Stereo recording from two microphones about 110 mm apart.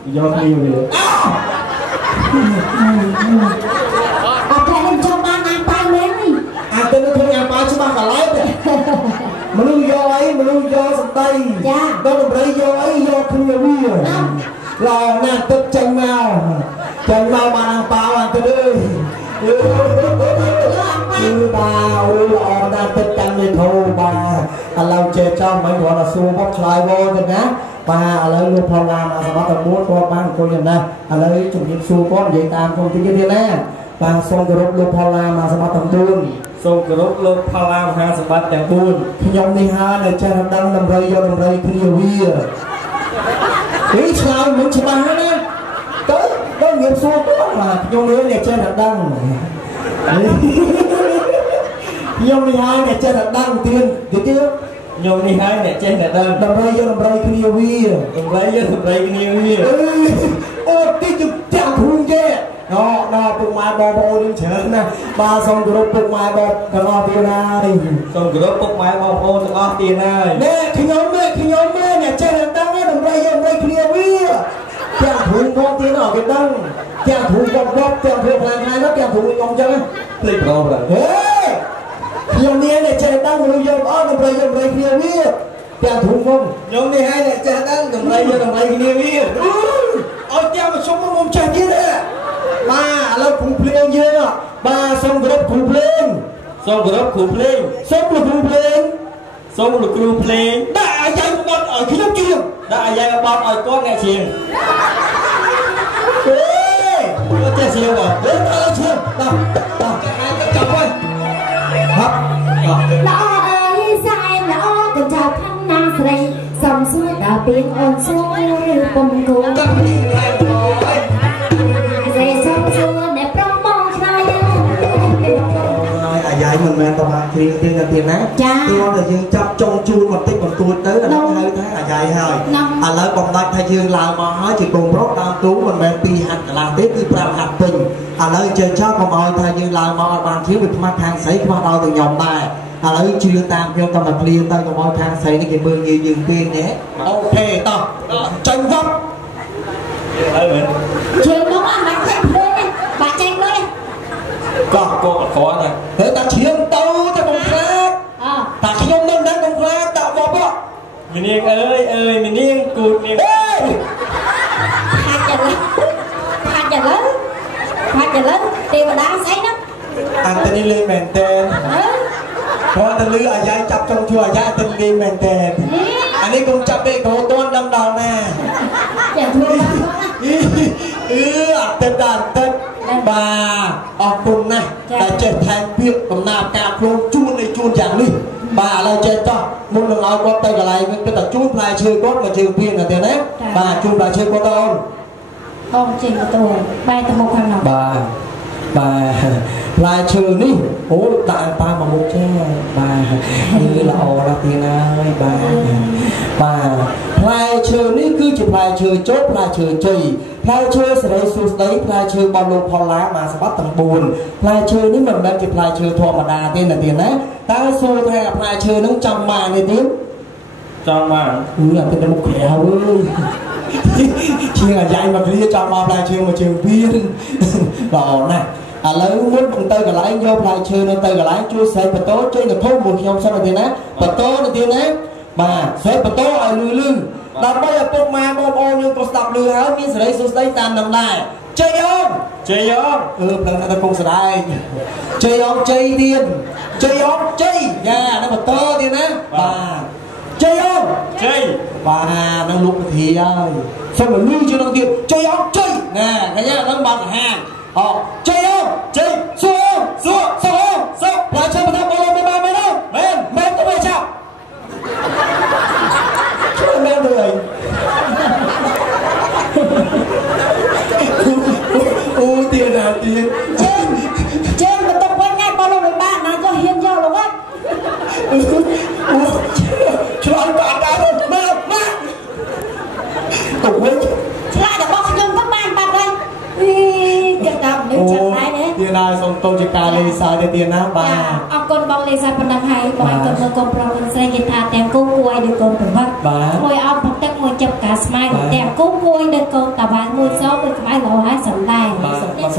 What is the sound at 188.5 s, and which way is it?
A man's voice, 50° right (ahead or behind).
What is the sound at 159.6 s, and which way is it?
Music, 55° right (ahead or behind).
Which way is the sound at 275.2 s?
55° right (ahead or behind).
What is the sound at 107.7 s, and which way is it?
A man's voice, 60° right (ahead or behind).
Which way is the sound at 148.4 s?
55° right (ahead or behind).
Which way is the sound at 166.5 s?
50° right (ahead or behind).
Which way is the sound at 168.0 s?
55° right (ahead or behind).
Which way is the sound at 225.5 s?
55° right (ahead or behind).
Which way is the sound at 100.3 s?
60° right (ahead or behind).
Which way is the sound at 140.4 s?
35° right (ahead or behind).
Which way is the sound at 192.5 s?
55° right (ahead or behind).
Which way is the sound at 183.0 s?
50° right (ahead or behind).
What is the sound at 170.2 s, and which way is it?
Music, 60° right (ahead or behind).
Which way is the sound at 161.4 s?
60° right (ahead or behind).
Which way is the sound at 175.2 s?
55° right (ahead or behind).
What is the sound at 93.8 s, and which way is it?
A man's voice, 55° right (ahead or behind).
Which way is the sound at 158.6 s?
55° right (ahead or behind).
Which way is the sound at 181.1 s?
50° right (ahead or behind).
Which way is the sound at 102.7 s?
60° right (ahead or behind).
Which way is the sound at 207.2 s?
55° right (ahead or behind).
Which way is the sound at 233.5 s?
50° right (ahead or behind).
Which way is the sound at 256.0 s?
50° right (ahead or behind).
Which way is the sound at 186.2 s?
55° right (ahead or behind).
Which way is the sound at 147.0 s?
55° right (ahead or behind).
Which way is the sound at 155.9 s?
55° right (ahead or behind).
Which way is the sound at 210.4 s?
55° right (ahead or behind).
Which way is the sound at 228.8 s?
55° right (ahead or behind).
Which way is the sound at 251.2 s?
55° right (ahead or behind).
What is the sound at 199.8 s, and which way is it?
Speech, 60° right (ahead or behind).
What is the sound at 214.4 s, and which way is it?
A man's voice, 55° right (ahead or behind).